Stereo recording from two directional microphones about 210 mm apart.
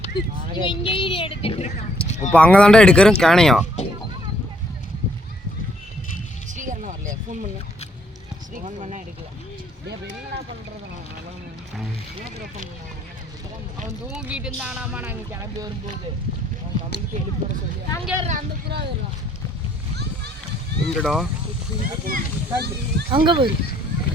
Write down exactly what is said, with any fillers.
இப்போ அங்கே தாண்டா எடுக்கிறேன் கேனையா. ஸ்ரீகரன் வரலையா? ஃபோன் பண்ண ஃபோன் பண்ண எடுக்கல. என்ன பண்ணுறது? அவன் தூங்கிட்டு இருந்தானாமா. நாங்கள் கிளம்பி வரும்போது நம்மளுக்கு எழுப்பி வர சொல்லி அங்கே அந்த புறா வரலாம். எங்கடா அங்கே போய்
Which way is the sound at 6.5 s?
35° right (ahead or behind).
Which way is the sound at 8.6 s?
35° right (ahead or behind).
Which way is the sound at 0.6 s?
25° left (ahead or behind).